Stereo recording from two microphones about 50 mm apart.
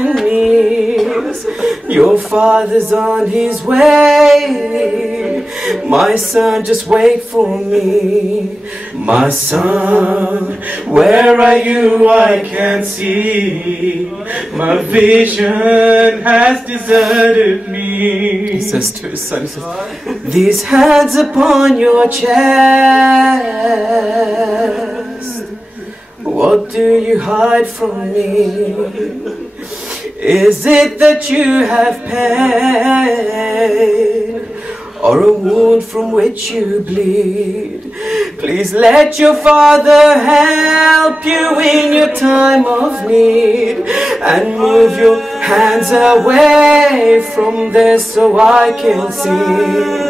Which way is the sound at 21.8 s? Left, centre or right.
Right.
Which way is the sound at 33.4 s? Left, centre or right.
Centre.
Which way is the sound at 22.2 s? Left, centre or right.
Centre.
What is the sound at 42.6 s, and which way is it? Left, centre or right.
Music, centre.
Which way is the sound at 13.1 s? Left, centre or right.
Right.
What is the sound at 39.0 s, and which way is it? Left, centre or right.
Music, centre.